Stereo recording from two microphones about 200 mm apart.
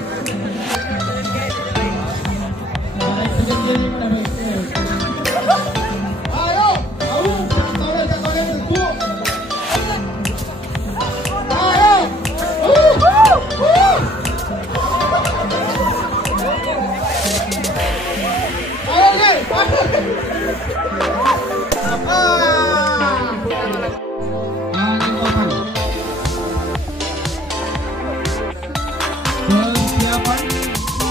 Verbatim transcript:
Persiapan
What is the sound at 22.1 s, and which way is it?
Music, 20° left (ahead or behind).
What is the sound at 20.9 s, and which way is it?
Music, centre (ahead or behind).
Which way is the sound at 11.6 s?
25° left (ahead or behind).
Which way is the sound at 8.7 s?
Centre (ahead or behind).